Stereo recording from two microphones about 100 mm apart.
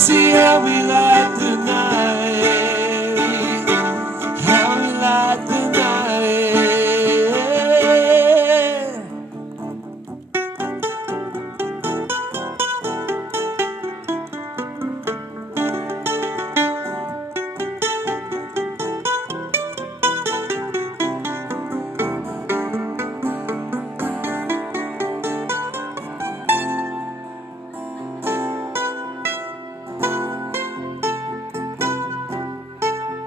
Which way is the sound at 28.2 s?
25° right (ahead or behind).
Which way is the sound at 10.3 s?
20° right (ahead or behind).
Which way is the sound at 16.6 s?
25° right (ahead or behind).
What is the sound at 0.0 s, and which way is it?
Music, 25° right (ahead or behind).